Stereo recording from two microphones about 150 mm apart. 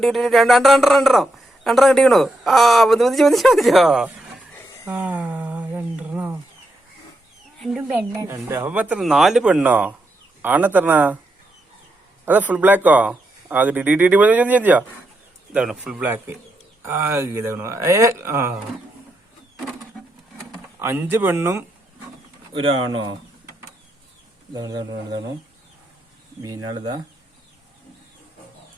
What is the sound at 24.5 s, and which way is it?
Speech, 25° right (ahead or behind).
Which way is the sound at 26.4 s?
25° right (ahead or behind).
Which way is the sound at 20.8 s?
15° right (ahead or behind).